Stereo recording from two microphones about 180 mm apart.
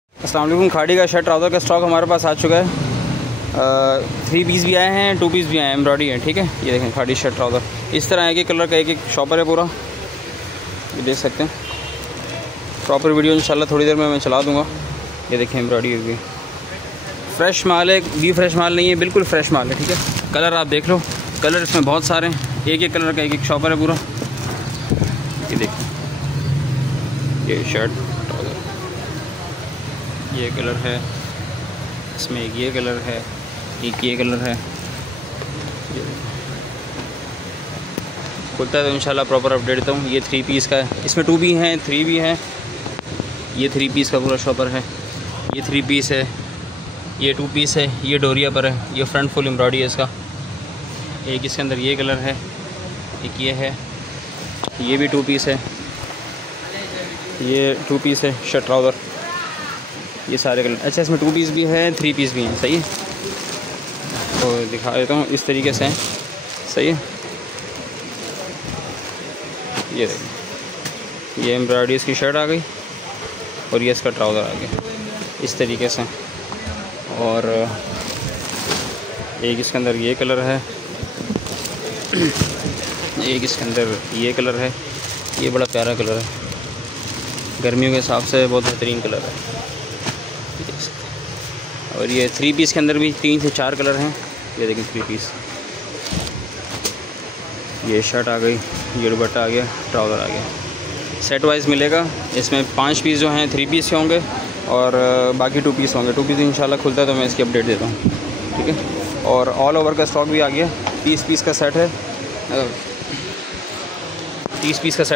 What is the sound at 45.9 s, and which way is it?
Speech, centre (ahead or behind).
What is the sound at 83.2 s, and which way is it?
Speech, centre (ahead or behind).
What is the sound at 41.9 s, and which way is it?
Speech, 10° left (ahead or behind).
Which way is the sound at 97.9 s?
15° left (ahead or behind).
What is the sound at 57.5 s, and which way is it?
Speech, 10° left (ahead or behind).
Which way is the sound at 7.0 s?
5° right (ahead or behind).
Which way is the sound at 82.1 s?
20° right (ahead or behind).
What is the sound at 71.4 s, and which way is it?
Speech, 5° left (ahead or behind).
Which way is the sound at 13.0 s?
Centre (ahead or behind).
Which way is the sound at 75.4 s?
Centre (ahead or behind).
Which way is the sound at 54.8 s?
5° right (ahead or behind).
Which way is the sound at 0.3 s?
10° left (ahead or behind).